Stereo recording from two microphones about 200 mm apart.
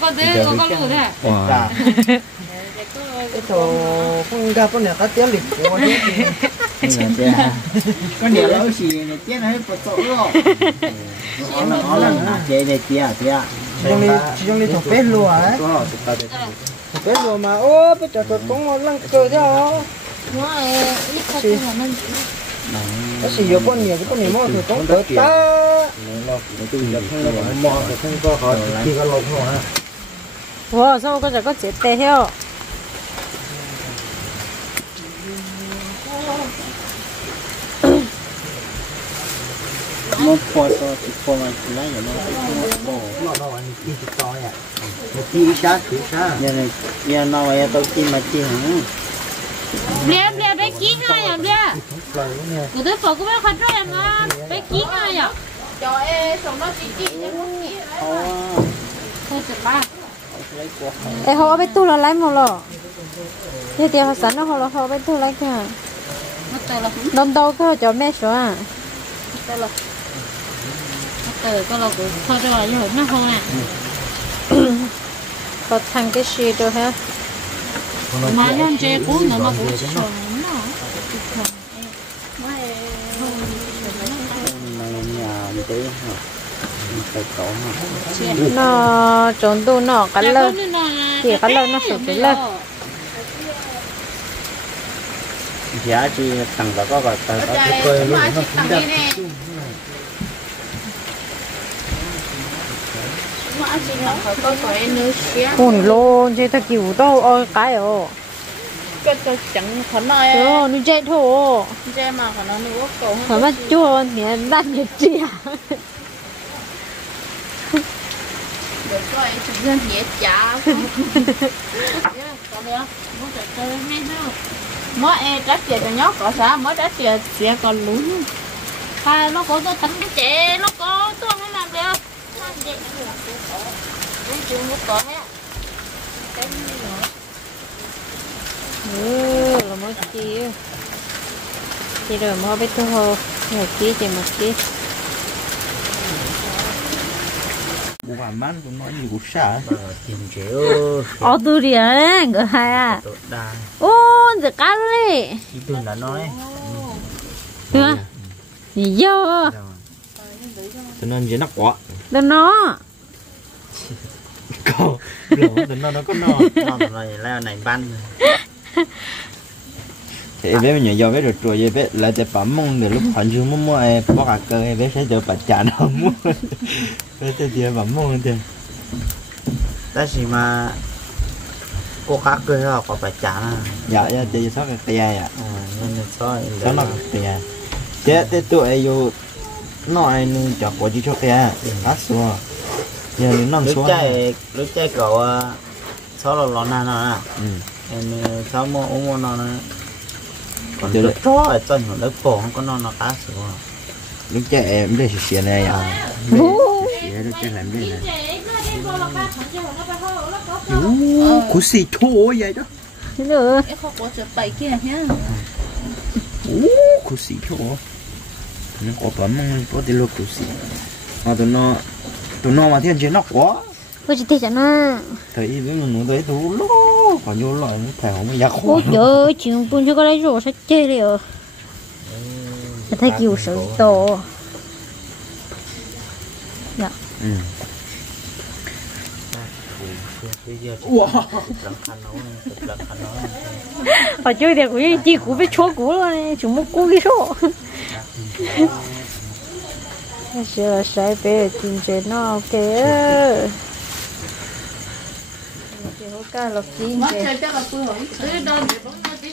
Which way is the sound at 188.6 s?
35° left (ahead or behind).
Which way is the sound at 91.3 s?
Centre (ahead or behind).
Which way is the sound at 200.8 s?
15° right (ahead or behind).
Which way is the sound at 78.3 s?
35° right (ahead or behind).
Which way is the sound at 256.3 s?
5° right (ahead or behind).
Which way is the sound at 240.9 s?
45° left (ahead or behind).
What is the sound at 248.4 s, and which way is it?
Speech, 5° left (ahead or behind).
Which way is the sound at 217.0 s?
50° left (ahead or behind).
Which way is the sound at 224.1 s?
15° left (ahead or behind).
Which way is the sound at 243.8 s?
10° left (ahead or behind).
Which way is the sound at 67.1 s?
15° left (ahead or behind).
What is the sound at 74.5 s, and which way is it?
Hoot, 10° left (ahead or behind).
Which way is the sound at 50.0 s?
35° right (ahead or behind).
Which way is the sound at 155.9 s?
10° right (ahead or behind).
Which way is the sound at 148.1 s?
55° left (ahead or behind).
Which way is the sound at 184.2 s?
35° left (ahead or behind).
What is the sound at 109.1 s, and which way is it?
Speech, 45° right (ahead or behind).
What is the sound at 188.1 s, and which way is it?
Speech, 35° left (ahead or behind).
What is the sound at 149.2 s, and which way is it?
Frying, 40° left (ahead or behind).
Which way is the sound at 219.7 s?
50° left (ahead or behind).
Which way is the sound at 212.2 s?
55° left (ahead or behind).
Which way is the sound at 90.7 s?
30° right (ahead or behind).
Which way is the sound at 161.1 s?
35° left (ahead or behind).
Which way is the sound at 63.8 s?
15° left (ahead or behind).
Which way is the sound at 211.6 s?
55° left (ahead or behind).